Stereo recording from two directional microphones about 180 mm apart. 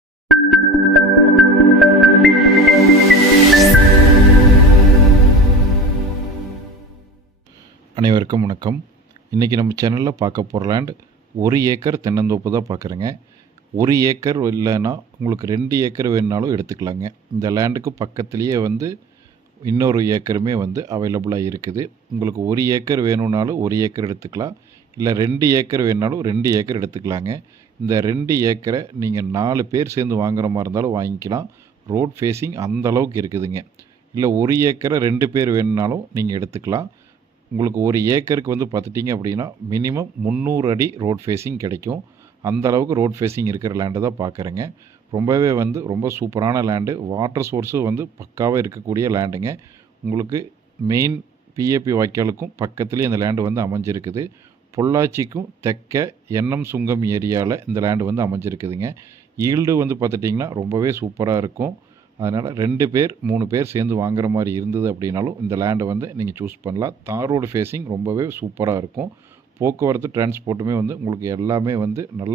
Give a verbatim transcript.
அனைவருக்கும் வணக்கம். இன்றைக்கி நம்ம சேனலில் பார்க்க போகிற லேண்ட் ஒரு ஏக்கர் தென்னந்தோப்பு தான் பார்க்குறேங்க. ஒரு ஏக்கர் இல்லைன்னா உங்களுக்கு ரெண்டு ஏக்கர் வேணுனாலும் எடுத்துக்கலாங்க. இந்த லேண்டுக்கு பக்கத்துலேயே வந்து இன்னொரு ஏக்கருமே வந்து அவைலபிளாக இருக்குது. உங்களுக்கு ஒரு ஏக்கர் வேணும்னாலும் ஒரு ஏக்கர் எடுத்துக்கலாம், இல்லை ரெண்டு ஏக்கர் வேணுனாலும் ரெண்டு ஏக்கர் எடுத்துக்கலாங்க. இந்த ரெண்டு ஏக்கரை நீங்கள் நாலு பேர் சேர்ந்து வாங்குற மாதிரி இருந்தாலும் வாங்கிக்கலாம். ரோட் ஃபேஸிங் அந்த அளவுக்கு இருக்குதுங்க. இல்லை ஒரு ஏக்கரை ரெண்டு பேர் வேணுனாலும் நீங்கள் எடுத்துக்கலாம். உங்களுக்கு ஒரு ஏக்கருக்கு வந்து பார்த்துட்டிங்க அப்படின்னா மினிமம் முந்நூறு அடி ரோட் ஃபேஸிங் கிடைக்கும். அந்த அளவுக்கு ரோட் ஃபேஸிங் இருக்கிற லேண்டு தான் பார்க்குறேங்க. ரொம்பவே வந்து ரொம்ப சூப்பரான லேண்டு. வாட்டர் சோர்ஸும் வந்து பக்காவாக இருக்கக்கூடிய லேண்டுங்க. உங்களுக்கு மெயின் பிஏபி வாய்க்காலுக்கும் பக்கத்துலேயே இந்த லேண்டு வந்து அமைஞ்சிருக்குது. பொள்ளாச்சிக்கும் தெற்க எண்ணம் சுங்கம் ஏரியாவில் இந்த லேண்டு வந்து அமைஞ்சிருக்குதுங்க. ஈல்டு வந்து பார்த்துட்டிங்கன்னா ரொம்பவே சூப்பராக இருக்கும். அதனால் ரெண்டு பேர் மூணு பேர் சேர்ந்து வாங்குற மாதிரி இருந்தது அப்படின்னாலும் இந்த லேண்டை வந்து நீங்கள் சூஸ் பண்ணலாம். தார் ரோடு ஃபேஸிங் ரொம்பவே சூப்பராக இருக்கும். போக்குவரத்து டிரான்ஸ்போர்ட்டுமே வந்து உங்களுக்கு எல்லாமே வந்து நல்ல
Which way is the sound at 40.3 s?
5° right (ahead or behind).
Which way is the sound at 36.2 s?
15° right (ahead or behind).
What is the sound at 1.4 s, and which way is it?
Music, centre (ahead or behind).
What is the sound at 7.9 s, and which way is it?
Speech, 25° right (ahead or behind).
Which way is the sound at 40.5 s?
20° right (ahead or behind).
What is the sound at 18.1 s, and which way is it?
Speech, 20° right (ahead or behind).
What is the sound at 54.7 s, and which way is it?
Speech, 15° right (ahead or behind).